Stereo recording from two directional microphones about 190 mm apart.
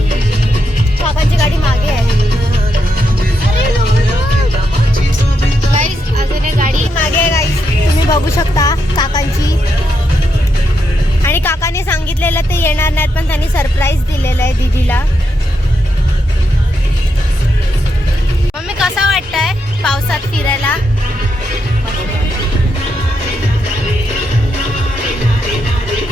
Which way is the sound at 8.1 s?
20° left (ahead or behind).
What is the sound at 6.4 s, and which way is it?
Music, 45° right (ahead or behind).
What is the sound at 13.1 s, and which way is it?
Speech, 10° left (ahead or behind).